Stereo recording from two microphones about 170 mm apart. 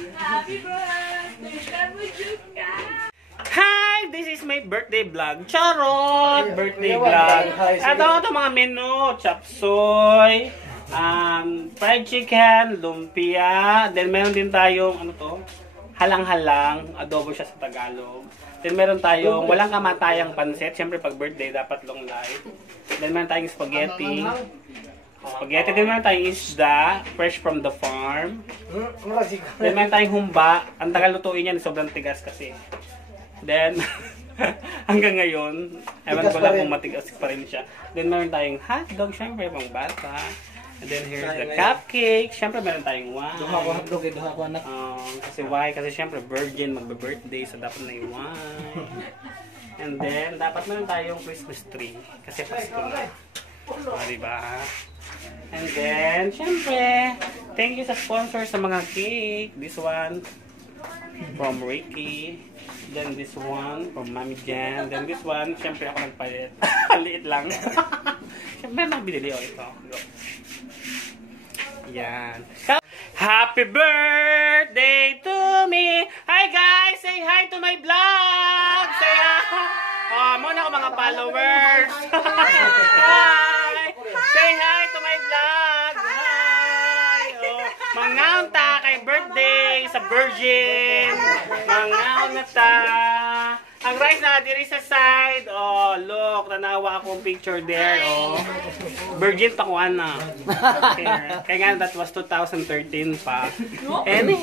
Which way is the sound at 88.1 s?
5° right (ahead or behind).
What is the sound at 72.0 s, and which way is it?
Speech, 10° left (ahead or behind).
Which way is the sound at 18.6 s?
Centre (ahead or behind).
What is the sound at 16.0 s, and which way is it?
Speech, 5° left (ahead or behind).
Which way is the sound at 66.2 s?
20° left (ahead or behind).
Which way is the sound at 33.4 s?
5° left (ahead or behind).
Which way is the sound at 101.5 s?
5° right (ahead or behind).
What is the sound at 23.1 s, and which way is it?
Speech, 10° left (ahead or behind).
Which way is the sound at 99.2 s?
5° right (ahead or behind).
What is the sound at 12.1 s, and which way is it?
Speech, centre (ahead or behind).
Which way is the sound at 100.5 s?
20° right (ahead or behind).